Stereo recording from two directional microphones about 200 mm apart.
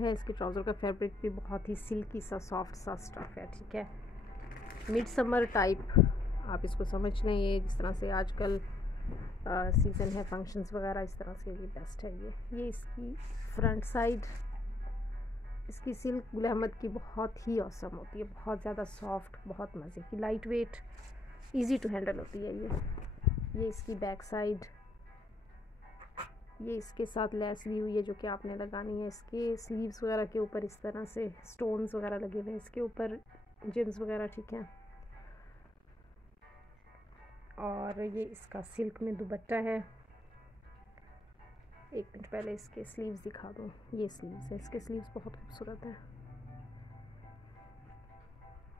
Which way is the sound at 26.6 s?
15° left (ahead or behind).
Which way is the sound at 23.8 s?
15° left (ahead or behind).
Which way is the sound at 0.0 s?
20° left (ahead or behind).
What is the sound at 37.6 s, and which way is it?
A woman's voice, 10° right (ahead or behind).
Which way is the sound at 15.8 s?
15° left (ahead or behind).